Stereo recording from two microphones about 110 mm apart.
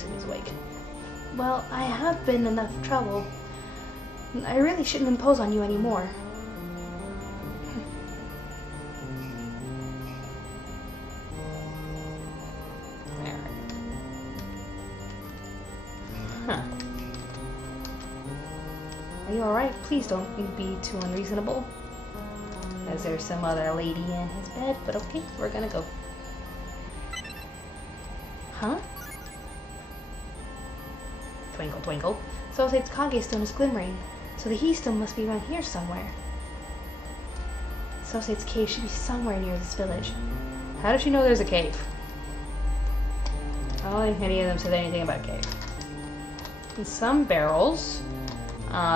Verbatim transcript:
in his wake. Well, I have been in enough trouble. I really shouldn't impose on you anymore. Huh. Are you alright? Please don't be too unreasonable. As there's some other lady in his bed, but okay, we're gonna go. Huh? Twinkle, twinkle. So it's Kage Stone is glimmering, so the He Stone must be around here somewhere. Soseit's cave should be somewhere near this village. How does she know there's a cave? I don't think any of them said anything about a cave. And some barrels. Uh,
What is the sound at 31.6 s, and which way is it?
A woman's voice, 15° left (ahead or behind).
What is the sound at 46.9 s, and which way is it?
Speech, 15° left (ahead or behind).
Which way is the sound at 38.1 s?
10° left (ahead or behind).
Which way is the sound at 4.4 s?
15° left (ahead or behind).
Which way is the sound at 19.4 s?
20° left (ahead or behind).